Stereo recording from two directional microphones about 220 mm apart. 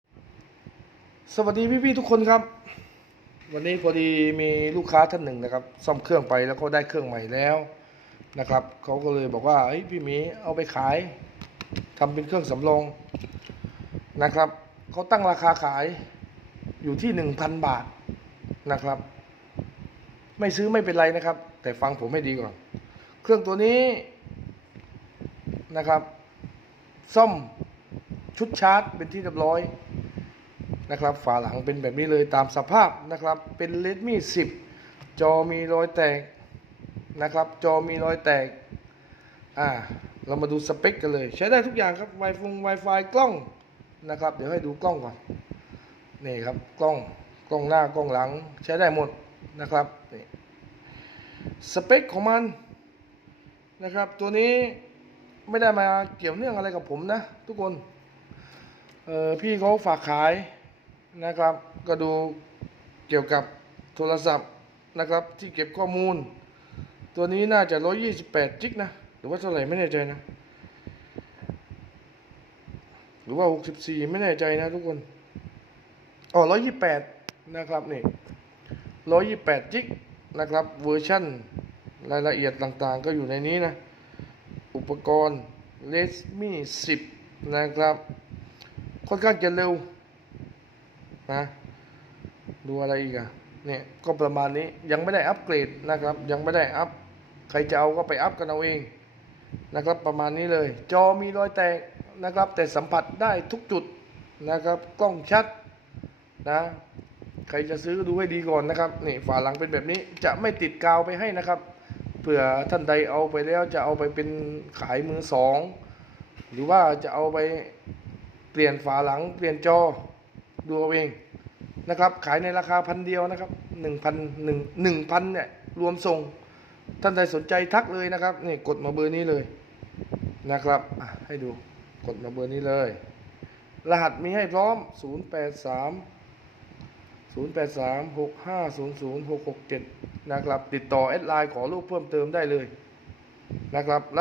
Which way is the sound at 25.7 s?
15° right (ahead or behind).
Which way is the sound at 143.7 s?
15° right (ahead or behind).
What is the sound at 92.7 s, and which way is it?
A man's voice, 20° right (ahead or behind).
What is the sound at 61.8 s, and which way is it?
A man's voice, 20° right (ahead or behind).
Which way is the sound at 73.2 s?
20° right (ahead or behind).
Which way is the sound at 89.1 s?
20° right (ahead or behind).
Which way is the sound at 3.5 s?
40° right (ahead or behind).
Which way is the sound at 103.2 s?
15° right (ahead or behind).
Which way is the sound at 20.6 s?
10° right (ahead or behind).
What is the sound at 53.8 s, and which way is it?
A man's voice, 25° right (ahead or behind).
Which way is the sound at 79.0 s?
15° right (ahead or behind).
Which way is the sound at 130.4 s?
20° right (ahead or behind).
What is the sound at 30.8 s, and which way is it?
A man's voice, 15° right (ahead or behind).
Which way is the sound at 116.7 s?
15° right (ahead or behind).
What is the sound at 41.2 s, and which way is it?
A man's voice, 25° right (ahead or behind).